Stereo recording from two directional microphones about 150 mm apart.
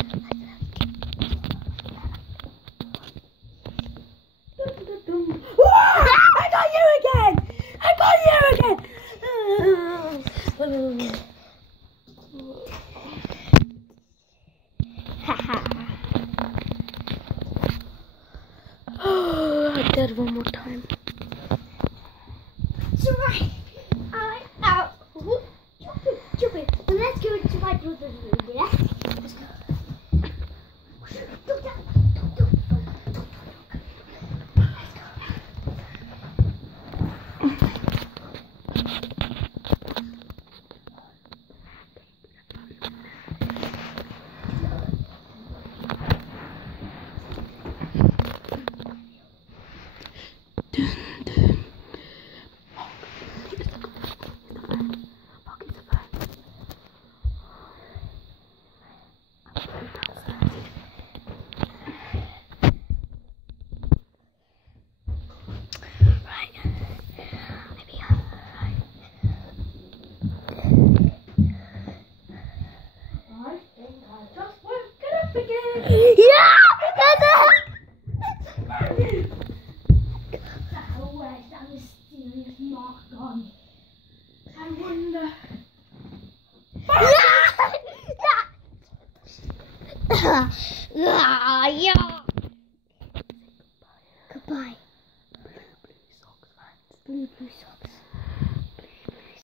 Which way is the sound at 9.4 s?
5° left (ahead or behind).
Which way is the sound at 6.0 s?
10° left (ahead or behind).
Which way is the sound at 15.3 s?
5° right (ahead or behind).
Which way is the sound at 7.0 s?
25° right (ahead or behind).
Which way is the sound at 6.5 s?
5° right (ahead or behind).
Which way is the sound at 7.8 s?
40° right (ahead or behind).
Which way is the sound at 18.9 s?
5° left (ahead or behind).